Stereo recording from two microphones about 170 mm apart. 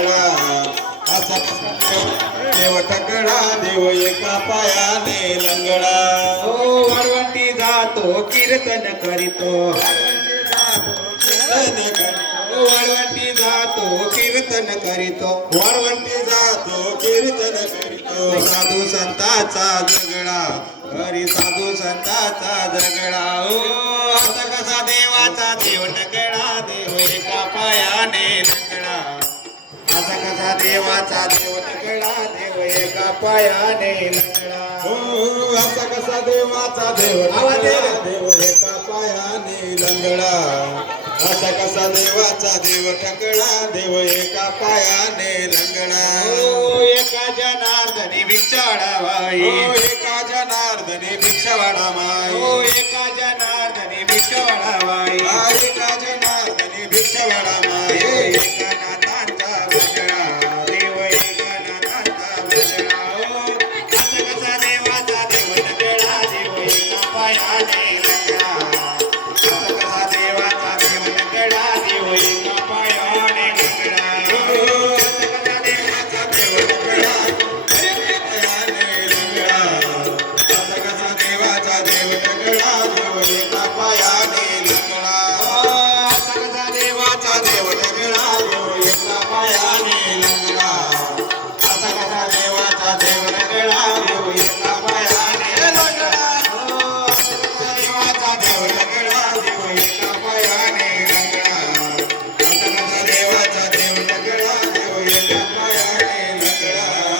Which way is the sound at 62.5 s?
85° right.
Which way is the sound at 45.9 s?
65° left (ahead or behind).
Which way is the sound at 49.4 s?
10° right (ahead or behind).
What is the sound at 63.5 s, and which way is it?
Music, 75° right (ahead or behind).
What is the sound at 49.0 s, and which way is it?
Chant, centre (ahead or behind).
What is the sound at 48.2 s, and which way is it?
Music, 20° left (ahead or behind).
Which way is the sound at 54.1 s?
35° right (ahead or behind).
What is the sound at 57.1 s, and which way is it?
Music, 55° right (ahead or behind).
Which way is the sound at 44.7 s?
90° left.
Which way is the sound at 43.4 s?
65° left (ahead or behind).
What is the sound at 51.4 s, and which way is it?
Music, 30° right (ahead or behind).